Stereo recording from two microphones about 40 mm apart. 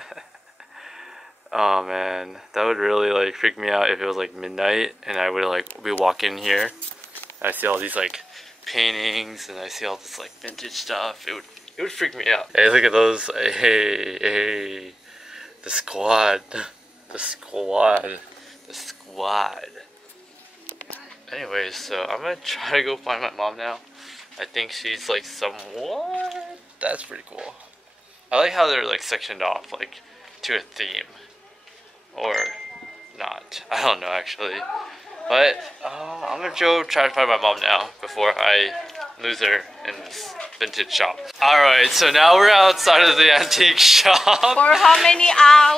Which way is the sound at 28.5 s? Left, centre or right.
Centre.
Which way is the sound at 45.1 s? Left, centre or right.
Left.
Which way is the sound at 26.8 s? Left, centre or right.
Right.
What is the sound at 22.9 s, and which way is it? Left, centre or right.
A man's voice, centre.